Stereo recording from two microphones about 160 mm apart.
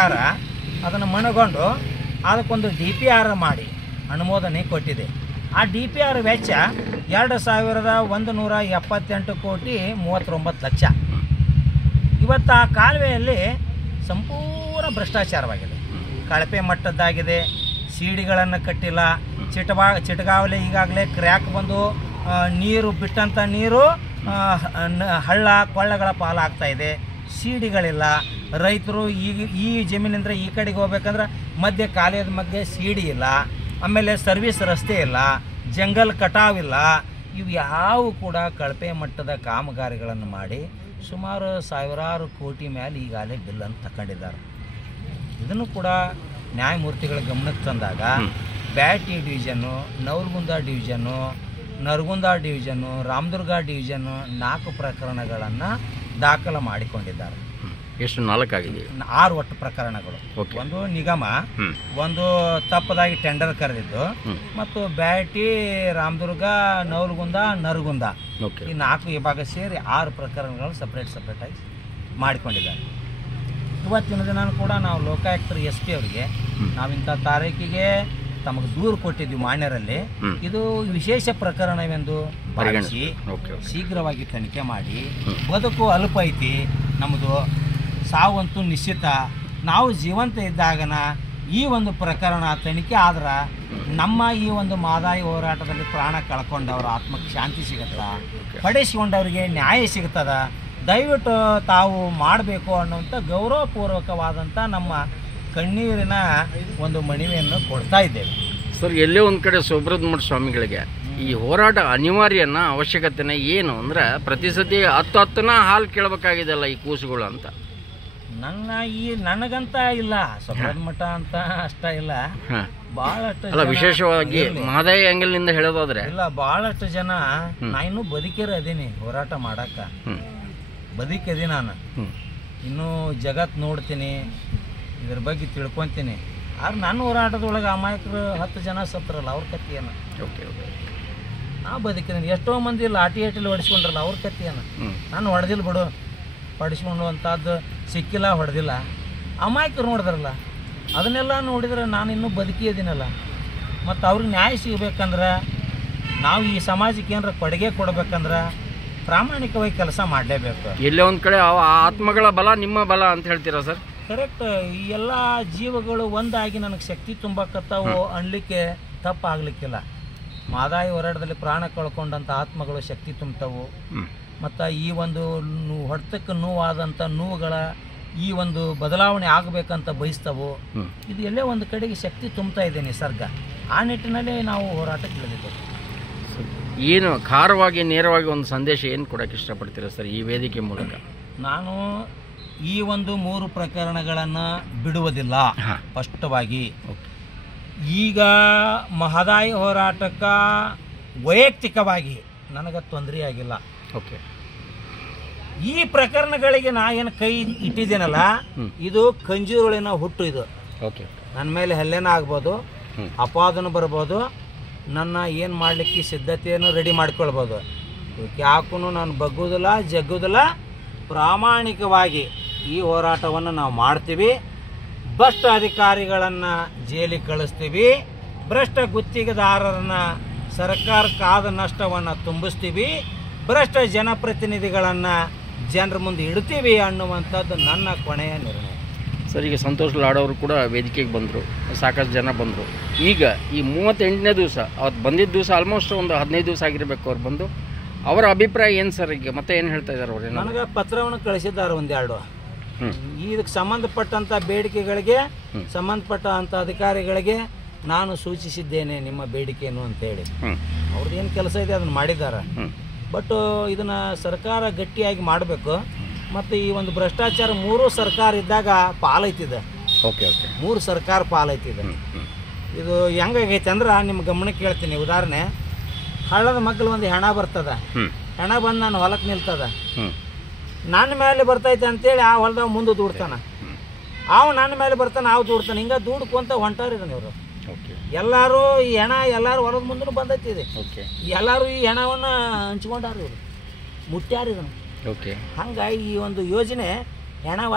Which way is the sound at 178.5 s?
5° left (ahead or behind).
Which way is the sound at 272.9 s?
20° left (ahead or behind).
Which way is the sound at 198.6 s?
10° left (ahead or behind).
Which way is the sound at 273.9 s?
40° left (ahead or behind).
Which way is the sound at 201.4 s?
50° left (ahead or behind).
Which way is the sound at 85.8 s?
10° left (ahead or behind).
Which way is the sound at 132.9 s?
10° left (ahead or behind).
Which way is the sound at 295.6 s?
15° left (ahead or behind).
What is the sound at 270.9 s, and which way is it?
Speech, 20° left (ahead or behind).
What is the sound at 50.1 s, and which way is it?
Speech, 5° left (ahead or behind).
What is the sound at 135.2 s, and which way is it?
Speech, 5° left (ahead or behind).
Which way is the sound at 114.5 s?
5° left (ahead or behind).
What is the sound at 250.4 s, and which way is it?
Speech, 15° left (ahead or behind).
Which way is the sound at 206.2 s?
10° left (ahead or behind).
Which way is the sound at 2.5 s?
10° left (ahead or behind).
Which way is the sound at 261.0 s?
20° left (ahead or behind).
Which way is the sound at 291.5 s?
30° left (ahead or behind).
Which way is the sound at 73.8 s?
5° left (ahead or behind).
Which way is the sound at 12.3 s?
5° left (ahead or behind).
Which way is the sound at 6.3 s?
20° left (ahead or behind).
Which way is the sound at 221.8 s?
10° left (ahead or behind).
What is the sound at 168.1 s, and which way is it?
Speech, 20° left (ahead or behind).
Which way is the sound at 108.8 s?
5° left (ahead or behind).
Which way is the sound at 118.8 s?
5° left (ahead or behind).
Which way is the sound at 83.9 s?
15° left (ahead or behind).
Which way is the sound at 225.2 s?
10° left (ahead or behind).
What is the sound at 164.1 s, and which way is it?
Speech, 45° left (ahead or behind).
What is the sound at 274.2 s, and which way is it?
Speech, 30° left (ahead or behind).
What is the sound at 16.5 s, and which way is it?
Speech, 10° left (ahead or behind).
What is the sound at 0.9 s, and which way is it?
Speech, 5° left (ahead or behind).